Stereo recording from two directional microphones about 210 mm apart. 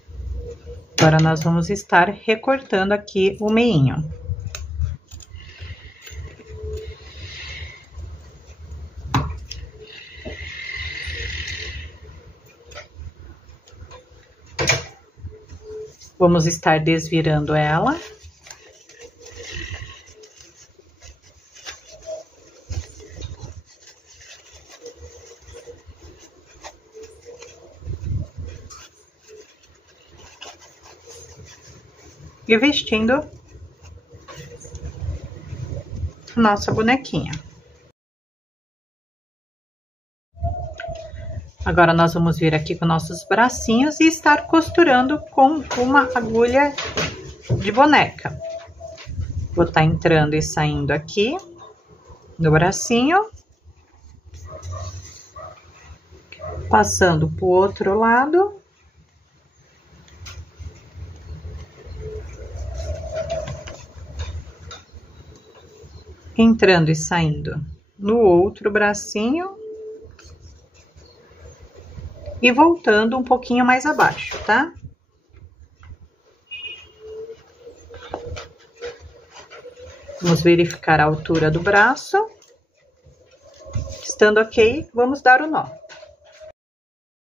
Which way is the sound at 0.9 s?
10° left (ahead or behind).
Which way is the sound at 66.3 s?
5° left (ahead or behind).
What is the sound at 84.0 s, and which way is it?
Speech, 5° left (ahead or behind).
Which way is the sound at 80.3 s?
5° left (ahead or behind).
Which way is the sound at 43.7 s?
5° left (ahead or behind).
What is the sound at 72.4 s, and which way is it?
A woman's voice, 5° left (ahead or behind).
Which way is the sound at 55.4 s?
40° left (ahead or behind).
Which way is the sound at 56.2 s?
10° left (ahead or behind).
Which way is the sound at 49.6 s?
5° left (ahead or behind).